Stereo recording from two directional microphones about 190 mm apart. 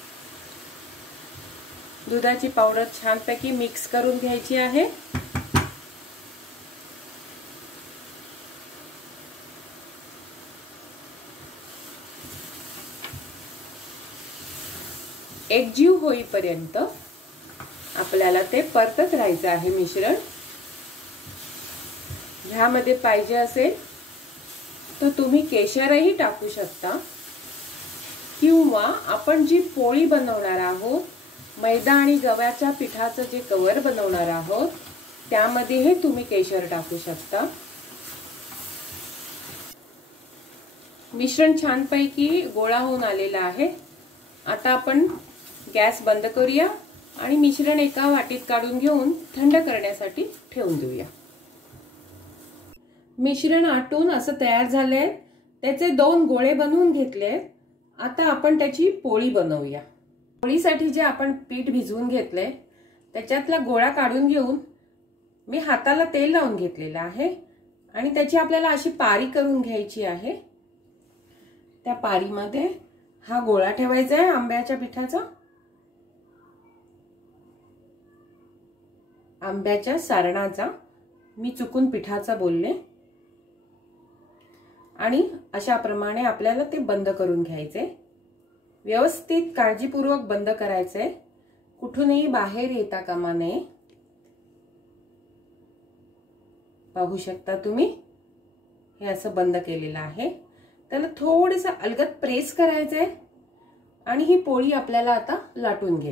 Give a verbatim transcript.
दुधाची पावडर छानपैकी मिक्स करून घ्यायची आहे। एकजीव होईपर्यंत आपल्याला ते परतत राहायचं आहे मिश्रण। ह्यामध्ये पाहिजे असेल तर तुम्ही केशरही टाकू शकता किंवा आपण जी पोळी बनवणार आहोत, मैदा आणि गव्हाच्या पिठाचं जे कवर बनवणार आहोत त्यामध्येही तुम्ही केशर टाकू शकता। मिश्रण छानपैकी गोळा होऊन आलेला आहे। आता आपण गॅस बंद करूया आणि मिश्रण एका वाटीत काढून घेऊन थंड करण्यासाठी ठेवून देऊया। मिश्रण आटून असं तयार झाले, त्याचे दोन गोळे बनवून घेतले। आता आपण त्याची पोळी बनवूया। पोळीसाठी जे आपण पीठ भिजवून घेतले त्याच्यातला गोळा काढून घेऊन मी हाताला तेल लावून घेतलेलं आहे आणि त्याची आपल्याला अशी पारी करून घ्यायची आहे। त्या पारीमध्ये हा गोळा ठेवायचा आहे आंब्याच्या पिठाचा। आंब्याच्या सारणाचा, मी चुकून पिठाचा बोलले। आणि अशा प्रमाणे आपल्याला ते बंद करून घ्यायचे। व्यवस्थित काळजीपूर्वक बंद करायचे, कुठूनही बाहेर येता कामा नये। पाहू शकता तुम्ही हे असं बंद केलेलं आहे। त्याला थोडंसं अलगद प्रेस करायचंय आणि ही पोळी आपल्याला आता लाटून घ्यायची।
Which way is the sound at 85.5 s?
15° left (ahead or behind).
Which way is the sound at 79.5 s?
15° left (ahead or behind).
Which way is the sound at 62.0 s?
15° left (ahead or behind).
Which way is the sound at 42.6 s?
30° left (ahead or behind).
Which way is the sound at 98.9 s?
15° left (ahead or behind).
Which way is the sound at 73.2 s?
15° left (ahead or behind).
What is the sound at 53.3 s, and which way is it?
A woman's voice, 20° right (ahead or behind).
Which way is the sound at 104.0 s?
15° left (ahead or behind).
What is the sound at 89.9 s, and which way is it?
Speech, 15° left (ahead or behind).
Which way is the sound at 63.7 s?
15° left (ahead or behind).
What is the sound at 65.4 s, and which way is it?
A woman's voice, 15° left (ahead or behind).